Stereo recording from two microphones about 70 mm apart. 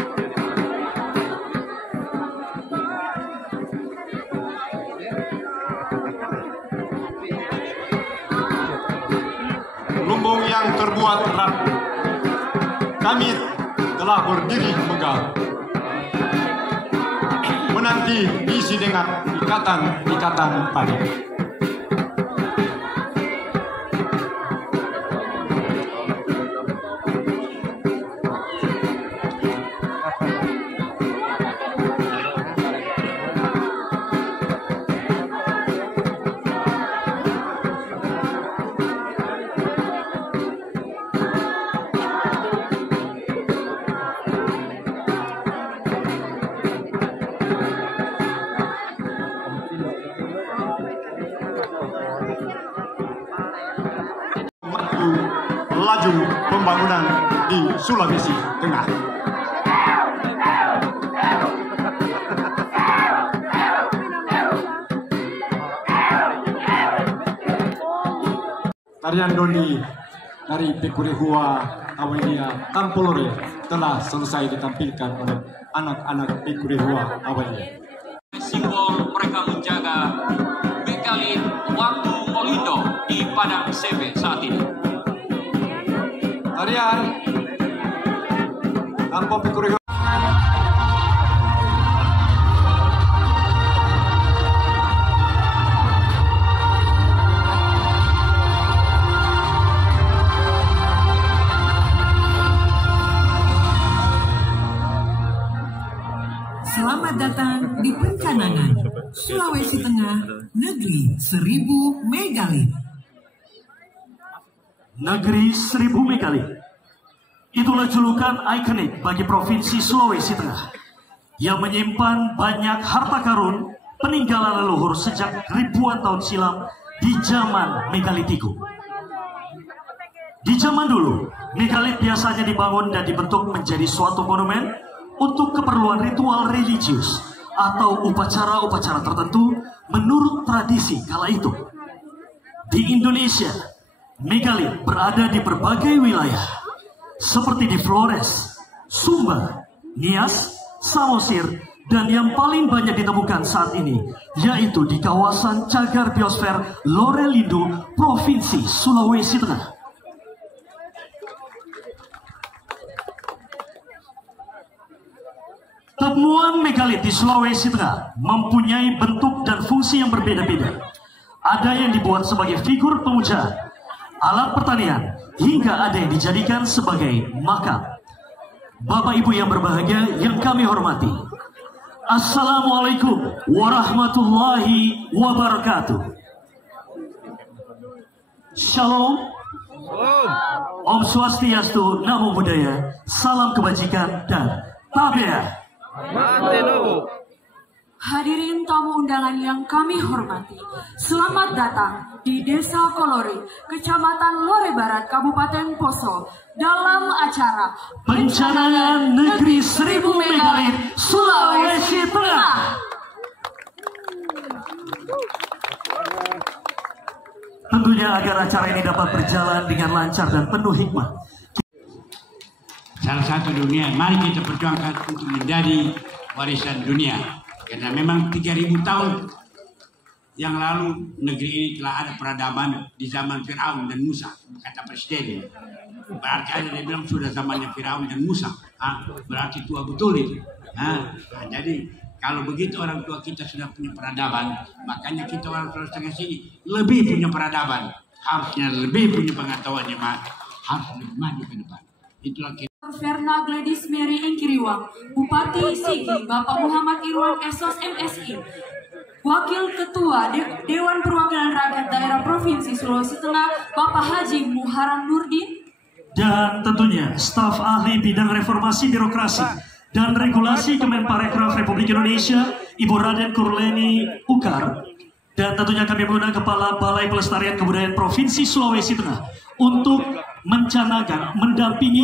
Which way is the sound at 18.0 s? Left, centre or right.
Centre.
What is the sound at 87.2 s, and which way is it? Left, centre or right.
Music, right.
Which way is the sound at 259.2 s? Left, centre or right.
Centre.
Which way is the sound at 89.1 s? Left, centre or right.
Centre.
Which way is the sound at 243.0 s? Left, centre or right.
Centre.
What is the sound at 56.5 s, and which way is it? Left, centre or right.
Speech, left.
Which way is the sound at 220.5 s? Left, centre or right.
Right.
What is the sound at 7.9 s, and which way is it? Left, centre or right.
Music, centre.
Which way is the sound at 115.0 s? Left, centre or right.
Right.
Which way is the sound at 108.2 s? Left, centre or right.
Right.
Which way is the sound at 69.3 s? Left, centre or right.
Left.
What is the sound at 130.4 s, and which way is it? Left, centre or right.
A man's voice, centre.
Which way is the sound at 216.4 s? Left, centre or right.
Right.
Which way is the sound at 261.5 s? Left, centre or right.
Left.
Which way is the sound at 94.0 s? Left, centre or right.
Centre.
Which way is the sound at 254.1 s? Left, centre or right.
Centre.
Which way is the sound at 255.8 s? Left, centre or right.
Centre.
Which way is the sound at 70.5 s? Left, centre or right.
Left.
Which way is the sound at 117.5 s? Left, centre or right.
Right.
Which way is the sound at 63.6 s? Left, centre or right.
Centre.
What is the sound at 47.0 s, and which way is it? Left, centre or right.
Music, right.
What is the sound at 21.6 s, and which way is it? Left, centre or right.
Music, centre.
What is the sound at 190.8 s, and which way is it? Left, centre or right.
A woman's voice, right.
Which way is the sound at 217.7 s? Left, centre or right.
Right.